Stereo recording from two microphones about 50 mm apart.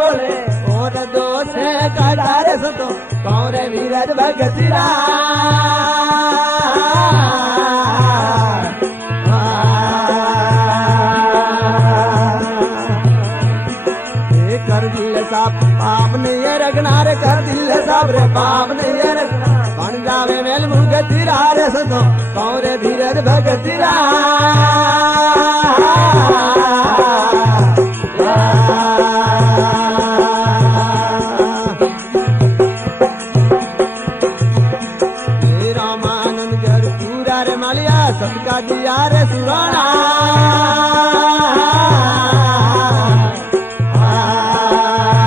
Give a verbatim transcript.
बोले और दोष कटार सुतो कौन विराज भगतिरा कर दिल साहब पाप नहीं है रगनार कर दिल साहब रे पाप नहीं है बन जावे मेल भगतिरा रे सुतो कौन विराज भगतिरा सबका दिया रे सुराना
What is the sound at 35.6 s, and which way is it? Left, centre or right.
Music, right.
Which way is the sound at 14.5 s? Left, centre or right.
Right.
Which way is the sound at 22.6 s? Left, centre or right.
Right.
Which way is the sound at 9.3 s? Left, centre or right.
Right.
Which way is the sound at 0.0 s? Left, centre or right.
Right.